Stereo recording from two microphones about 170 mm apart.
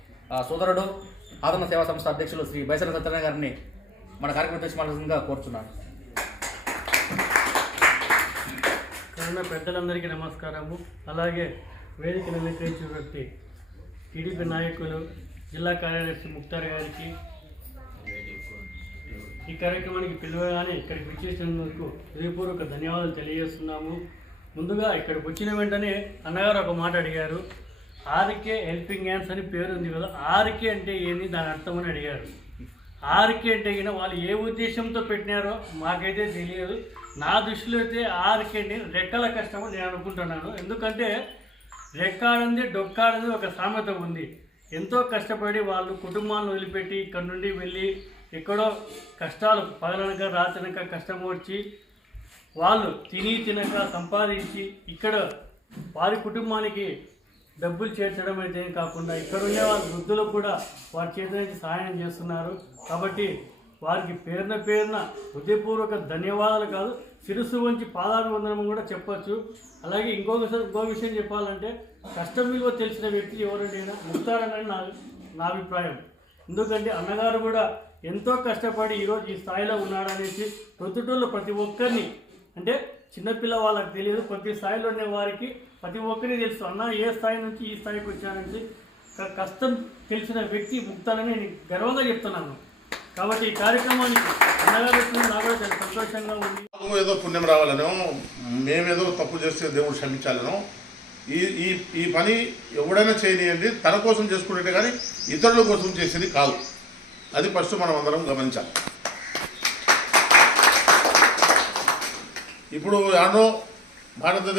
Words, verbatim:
సోదరుడు ఆదరణ సేవా సంస్థ అధ్యక్షులు శ్రీ బైసన సత్యనారాయణ గారిని మన కార్యక్రమం తెచ్చుకోవాల్సిందిగా కోరుచున్నాను. కావున పెద్దలందరికీ నమస్కారము. అలాగే వేదికను అలంకరించిన వ్యక్తి టీడీపీ నాయకులు జిల్లా కార్యదర్శి ముక్తార్ గారికి, ఈ కార్యక్రమానికి పిలువగానే ఇక్కడికి విచ్చేసినందుకు హృదయపూర్వక ధన్యవాదాలు తెలియజేస్తున్నాము. ముందుగా ఇక్కడికి వచ్చిన వెంటనే అన్నగారు ఒక మాట అడిగారు, ఆర్కే హెల్పింగ్ హ్యాండ్స్ అని పేరు ఉంది కదా, ఆర్కే అంటే ఏంది, దాని అర్థమని అడిగారు. ఆర్కే అంటే అయినా వాళ్ళు ఏ ఉద్దేశంతో పెట్టినారో మాకైతే తెలియదు. నా దృష్టిలో అయితే ఆర్కే అంటే రెక్కల కష్టం నేను అనుకుంటున్నాను. ఎందుకంటే రెక్కాడంది డొక్కాడంది ఒక సామెత ఉంది. ఎంతో కష్టపడి వాళ్ళు కుటుంబాలను వదిలిపెట్టి ఇక్కడ నుండి వెళ్ళి ఎక్కడో కష్టాలు పగలనక రాత్రనక కష్టం వచ్చి వాళ్ళు తిని తినక సంపాదించి ఇక్కడ వారి కుటుంబానికి డబ్బులు చేర్చడం అయితే కాకుండా ఇక్కడ ఉండే వాళ్ళ వృద్ధులకు కూడా వారి చేతి నుంచి సహాయం చేస్తున్నారు. కాబట్టి వారికి పేరున పేరున హృదయపూర్వక ధన్యవాదాలు కాదు, శిరస్సు వంచి పాదాభివందనం కూడా చెప్పచ్చు. అలాగే ఇంకొక ఇంకో విషయం చెప్పాలంటే కష్టం విలువ తెలిసిన వ్యక్తి ఎవరంటే ముక్తారని నా నా అభిప్రాయం. ఎందుకంటే అన్నగారు కూడా ఎంతో కష్టపడి ఈరోజు ఈ స్థాయిలో ఉన్నాడనేసి ప్రొద్దుటూళ్ళు ప్రతి ఒక్కరిని, అంటే చిన్నపిల్ల వాళ్ళకి తెలియదు, ప్రతి స్థాయిలో ఉండే వారికి ప్రతి ఒక్కరికి తెలుసు అన్న ఏ స్థాయి నుంచి ఈ స్థాయికి వచ్చానని కష్టం తెలిసిన వ్యక్తి ముక్తారని నేను గర్వంగా చెప్తున్నాను. కాబట్టి ఈ కార్యక్రమానికి అన్నగారు నాకు కూడా చాలా సంతోషంగా ఉంది. ఏదో పుణ్యం రావాలనో మేమేదో తప్పు చేస్తే దేవుడు క్షమించాలనో ఈ ఈ ఈ పని ఎవడైనా చేయనియండి, తన కోసం చేసుకునేట్టు కానీ ఇతరుల కోసం చేసేది కాదు. అది ఫస్ట్ మనం అందరం గమనించాలి. ఇప్పుడు యానో భారతదేశ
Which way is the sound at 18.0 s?
Centre (ahead or behind).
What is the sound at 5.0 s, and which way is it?
A man's voice, 20° left (ahead or behind).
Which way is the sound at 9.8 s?
Centre (ahead or behind).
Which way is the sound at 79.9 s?
15° left (ahead or behind).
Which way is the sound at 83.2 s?
15° left (ahead or behind).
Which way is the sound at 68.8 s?
20° left (ahead or behind).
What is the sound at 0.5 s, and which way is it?
A man's voice, 15° left (ahead or behind).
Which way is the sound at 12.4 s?
15° left (ahead or behind).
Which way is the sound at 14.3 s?
15° left (ahead or behind).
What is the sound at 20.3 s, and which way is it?
Speech, 20° left (ahead or behind).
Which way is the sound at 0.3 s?
5° left (ahead or behind).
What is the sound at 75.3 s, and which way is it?
Speech, 20° left (ahead or behind).